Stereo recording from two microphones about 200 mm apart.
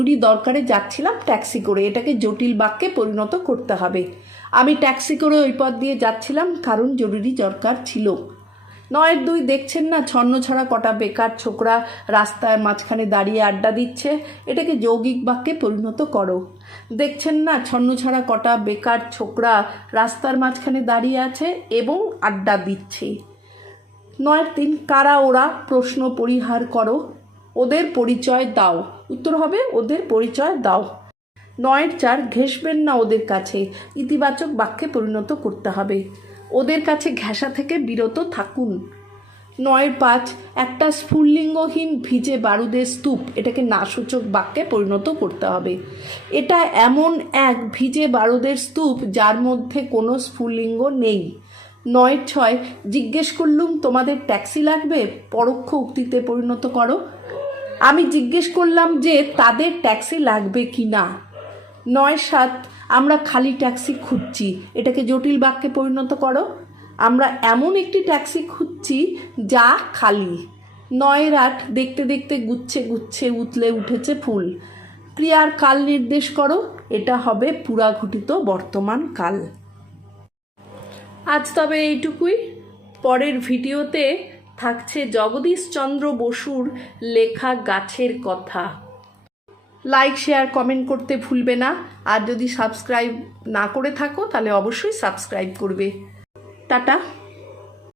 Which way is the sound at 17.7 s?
30° right (ahead or behind).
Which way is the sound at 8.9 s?
10° right (ahead or behind).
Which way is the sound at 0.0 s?
25° right (ahead or behind).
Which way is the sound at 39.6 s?
20° right (ahead or behind).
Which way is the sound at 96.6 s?
75° right (ahead or behind).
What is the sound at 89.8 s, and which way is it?
A woman's voice, 5° left (ahead or behind).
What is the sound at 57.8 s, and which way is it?
A woman's voice, 15° right (ahead or behind).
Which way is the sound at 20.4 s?
25° right (ahead or behind).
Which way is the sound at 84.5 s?
15° left (ahead or behind).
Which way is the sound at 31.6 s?
5° right (ahead or behind).